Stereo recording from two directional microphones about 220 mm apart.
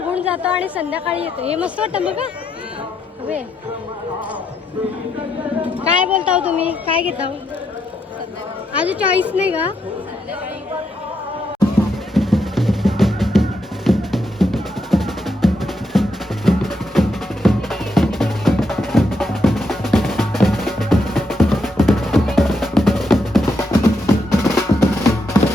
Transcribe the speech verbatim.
कोण जातो आणि संध्याकाळी येतो. हे मस्त वाटतं बघा. अबे काय बोलता हो तुम्ही, काय घेता हो? अजून चॉईस नाही का?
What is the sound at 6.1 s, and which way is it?
Speech, 5° right (ahead or behind).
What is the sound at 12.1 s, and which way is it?
Music, centre (ahead or behind).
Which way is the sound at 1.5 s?
5° right (ahead or behind).